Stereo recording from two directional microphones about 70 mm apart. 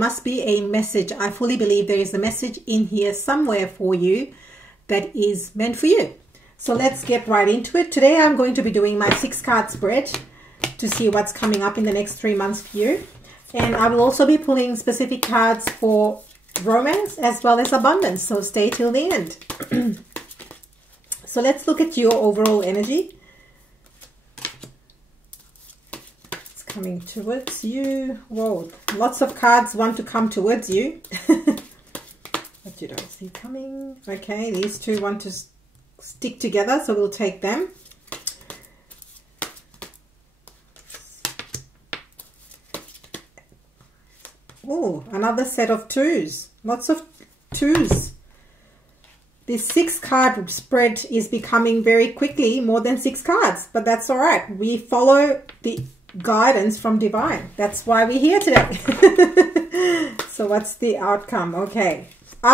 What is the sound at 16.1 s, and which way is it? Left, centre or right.
Speech, left.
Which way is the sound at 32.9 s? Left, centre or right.
Centre.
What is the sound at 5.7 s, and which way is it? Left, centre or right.
Speech, left.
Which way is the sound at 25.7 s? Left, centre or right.
Left.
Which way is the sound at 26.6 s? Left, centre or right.
Centre.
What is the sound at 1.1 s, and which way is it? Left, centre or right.
Speech, left.